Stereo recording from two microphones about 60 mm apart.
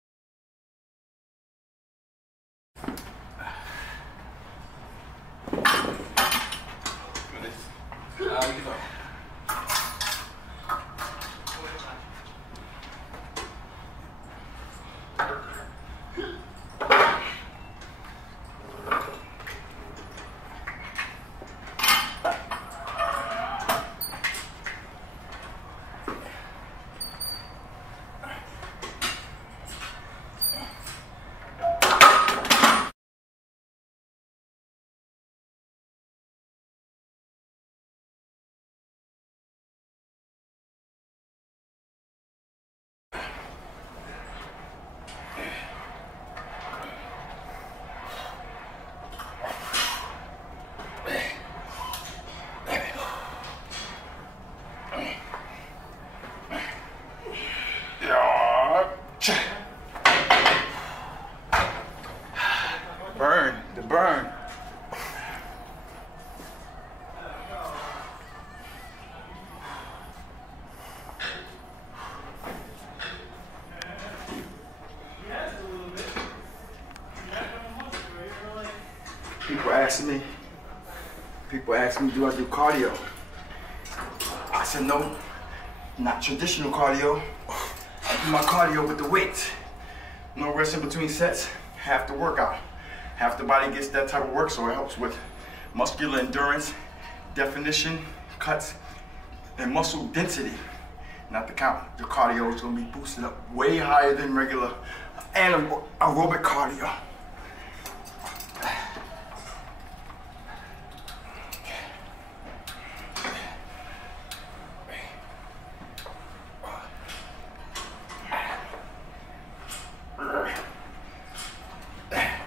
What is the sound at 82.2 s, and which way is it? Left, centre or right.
Speech, centre.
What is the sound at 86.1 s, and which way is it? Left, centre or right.
Speech, centre.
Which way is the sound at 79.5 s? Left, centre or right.
Centre.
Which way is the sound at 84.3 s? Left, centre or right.
Centre.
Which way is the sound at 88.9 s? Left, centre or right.
Centre.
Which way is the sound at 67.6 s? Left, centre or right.
Centre.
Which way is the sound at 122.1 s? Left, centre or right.
Centre.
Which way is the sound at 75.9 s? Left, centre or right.
Left.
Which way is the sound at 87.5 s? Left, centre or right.
Centre.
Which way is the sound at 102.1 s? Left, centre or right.
Centre.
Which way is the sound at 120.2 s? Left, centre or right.
Centre.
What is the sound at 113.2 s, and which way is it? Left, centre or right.
Dishes, right.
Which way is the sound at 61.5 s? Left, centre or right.
Centre.